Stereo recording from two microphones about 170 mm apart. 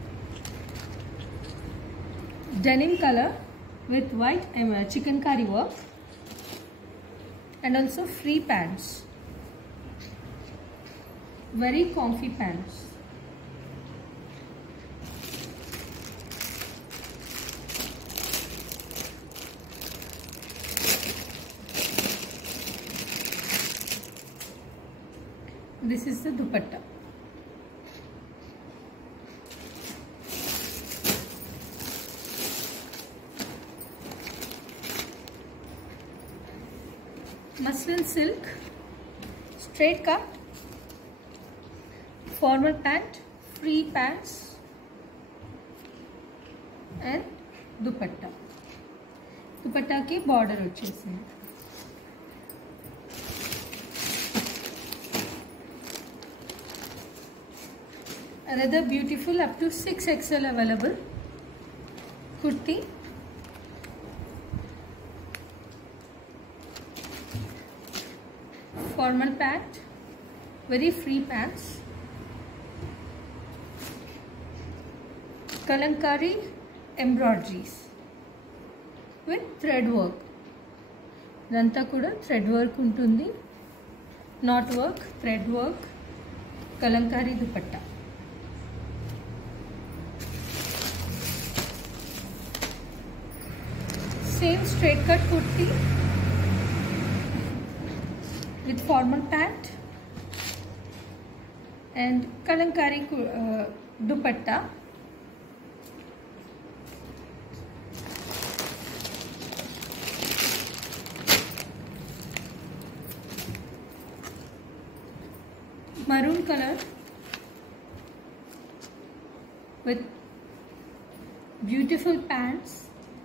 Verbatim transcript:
denim color with white um, chikankari work, and also free pants, very comfy pants. This is the dupatta. Muslin silk, straight cut, formal pant, free pants, and dupatta. Dupatta ki border vachesindi. Another beautiful up to six X L available kurti. Formal pant, very free pants, kalankari embroideries with thread work. Idantha kuda thread work untundi, knot work, thread work, kalankari dupatta. Same straight cut kurti with formal pant and kalankari uh, dupatta. Maroon color with beautiful pants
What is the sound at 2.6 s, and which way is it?
A woman's voice, 65° left (ahead or behind).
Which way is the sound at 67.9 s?
35° left (ahead or behind).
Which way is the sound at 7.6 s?
60° left (ahead or behind).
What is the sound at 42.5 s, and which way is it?
A woman's voice, 70° left (ahead or behind).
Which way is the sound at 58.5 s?
65° left (ahead or behind).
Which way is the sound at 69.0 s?
70° left (ahead or behind).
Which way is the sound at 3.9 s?
40° left (ahead or behind).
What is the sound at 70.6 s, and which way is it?
A woman's voice, 70° left (ahead or behind).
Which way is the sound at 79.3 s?
60° left (ahead or behind).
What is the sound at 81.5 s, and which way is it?
A woman's voice, 70° left (ahead or behind).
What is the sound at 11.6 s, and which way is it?
A woman's voice, 60° left (ahead or behind).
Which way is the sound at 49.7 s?
55° left (ahead or behind).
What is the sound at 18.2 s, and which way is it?
Crumpling, 40° left (ahead or behind).